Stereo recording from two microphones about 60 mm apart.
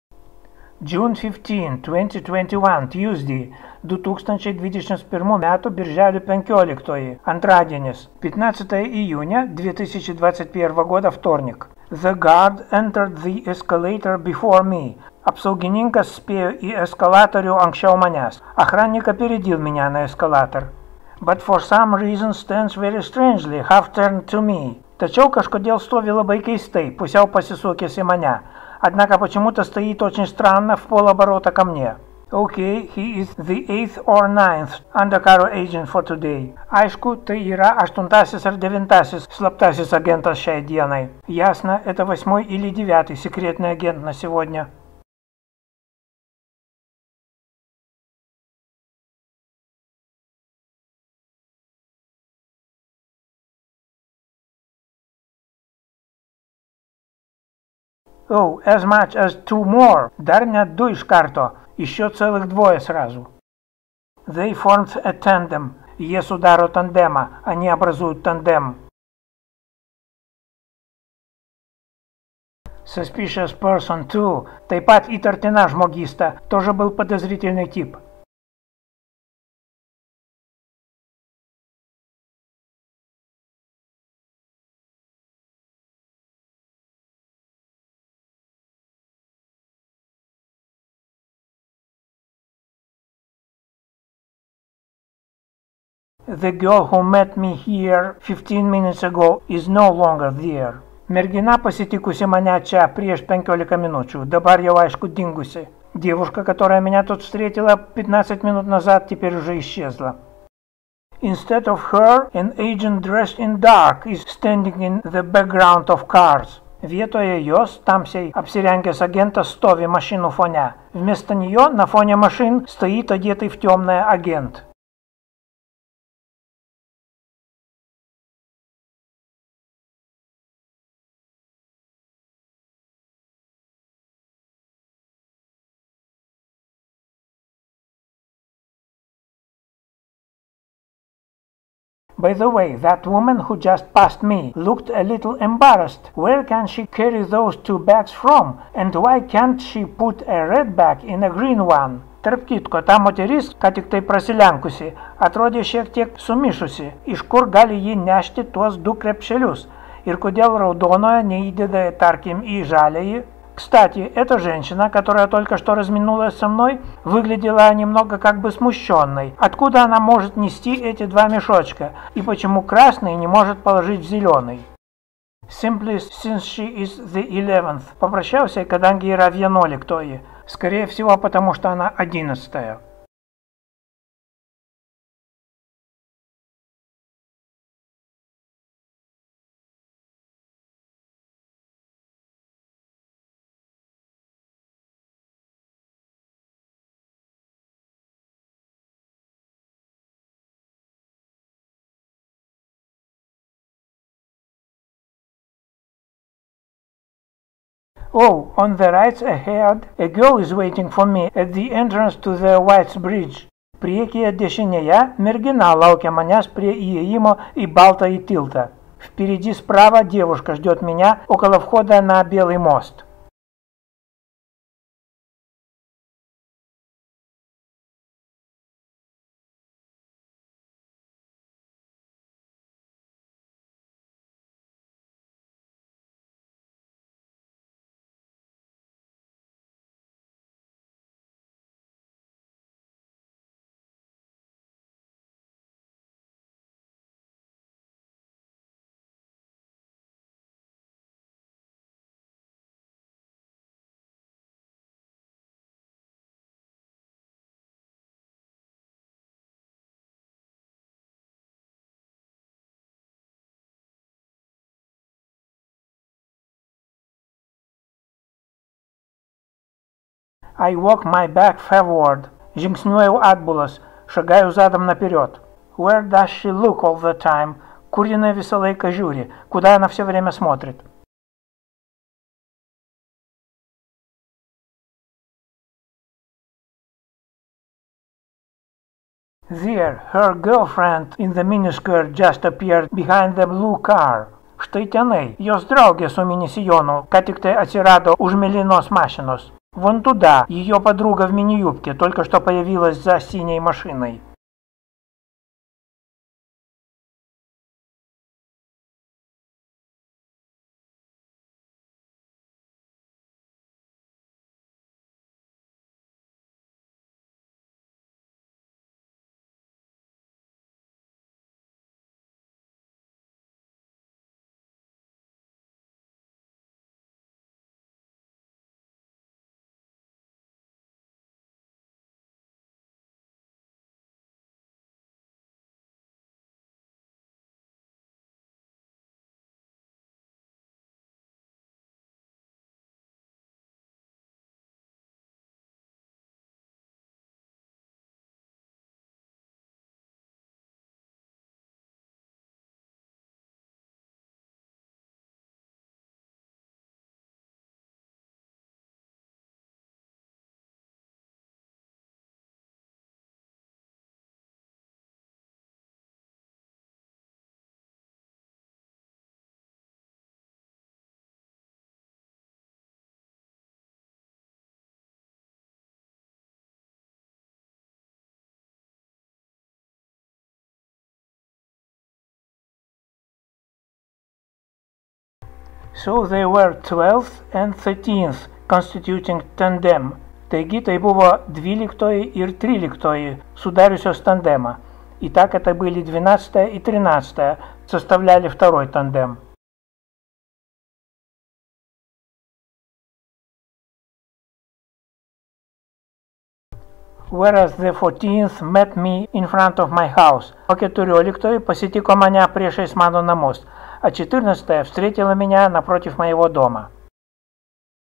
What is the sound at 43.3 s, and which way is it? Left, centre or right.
Speech, right.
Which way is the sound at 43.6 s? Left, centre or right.
Right.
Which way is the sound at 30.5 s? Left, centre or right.
Right.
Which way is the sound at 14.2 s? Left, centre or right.
Right.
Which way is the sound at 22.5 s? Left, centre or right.
Right.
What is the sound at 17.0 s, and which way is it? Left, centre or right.
Speech, right.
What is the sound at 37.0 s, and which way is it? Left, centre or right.
A woman's voice, right.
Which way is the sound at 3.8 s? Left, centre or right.
Right.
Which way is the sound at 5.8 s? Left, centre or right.
Right.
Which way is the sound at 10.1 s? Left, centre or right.
Right.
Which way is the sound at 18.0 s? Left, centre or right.
Right.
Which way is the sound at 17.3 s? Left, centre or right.
Right.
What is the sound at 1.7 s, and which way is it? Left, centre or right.
Speech, right.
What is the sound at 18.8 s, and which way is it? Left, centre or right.
Speech, right.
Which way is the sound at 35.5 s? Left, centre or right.
Right.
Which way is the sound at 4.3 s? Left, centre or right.
Right.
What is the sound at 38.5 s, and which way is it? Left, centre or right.
Speech, right.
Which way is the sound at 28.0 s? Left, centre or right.
Right.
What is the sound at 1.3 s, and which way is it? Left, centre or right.
Speech, right.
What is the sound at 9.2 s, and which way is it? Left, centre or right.
Speech, right.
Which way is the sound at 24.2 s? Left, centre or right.
Right.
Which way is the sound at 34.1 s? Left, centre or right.
Right.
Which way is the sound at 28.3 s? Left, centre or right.
Right.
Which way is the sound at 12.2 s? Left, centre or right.
Right.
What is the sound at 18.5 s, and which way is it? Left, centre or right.
Speech, right.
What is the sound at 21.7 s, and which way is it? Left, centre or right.
Speech, right.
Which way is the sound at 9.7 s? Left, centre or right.
Right.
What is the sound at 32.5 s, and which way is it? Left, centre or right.
A woman's voice, right.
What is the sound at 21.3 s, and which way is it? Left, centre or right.
Speech, right.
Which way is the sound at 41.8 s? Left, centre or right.
Right.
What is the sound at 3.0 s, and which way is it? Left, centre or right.
Speech, right.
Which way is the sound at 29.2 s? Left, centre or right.
Right.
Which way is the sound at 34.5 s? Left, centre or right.
Right.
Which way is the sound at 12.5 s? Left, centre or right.
Right.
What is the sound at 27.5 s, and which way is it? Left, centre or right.
Speech, right.